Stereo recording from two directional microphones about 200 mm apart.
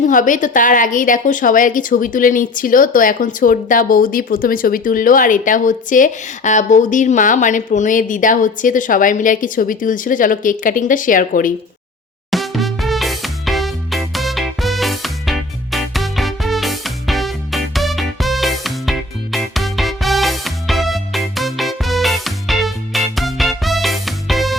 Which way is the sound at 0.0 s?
40° left (ahead or behind).